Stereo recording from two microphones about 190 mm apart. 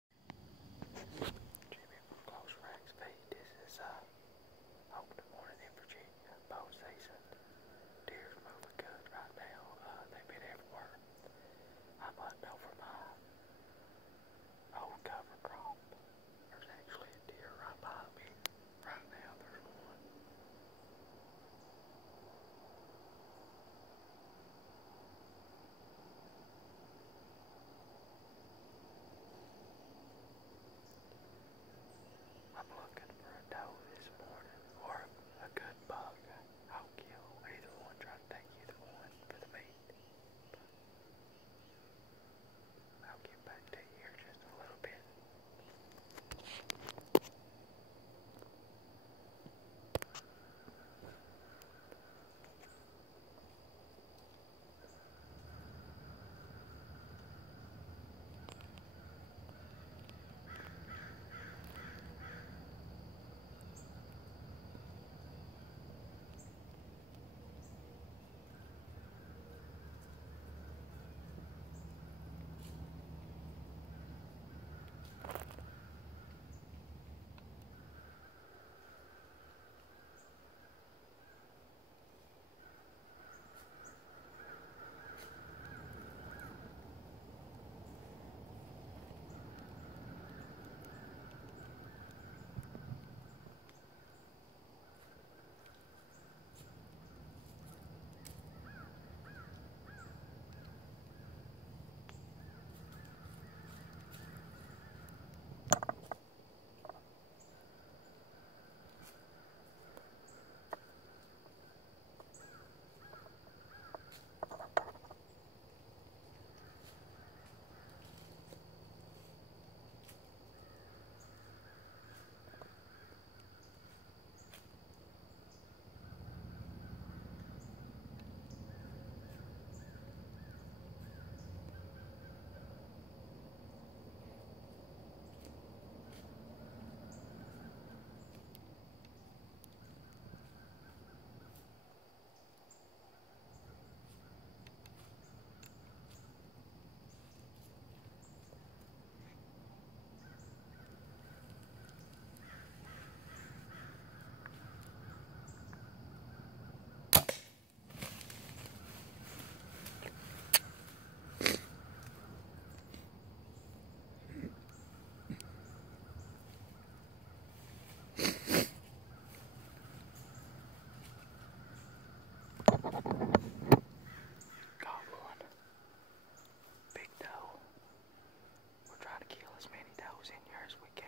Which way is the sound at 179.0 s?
5° right (ahead or behind).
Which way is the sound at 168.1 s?
50° right (ahead or behind).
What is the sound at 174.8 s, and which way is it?
Whispering, 5° right (ahead or behind).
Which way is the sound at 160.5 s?
55° right (ahead or behind).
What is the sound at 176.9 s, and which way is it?
Whispering, 5° right (ahead or behind).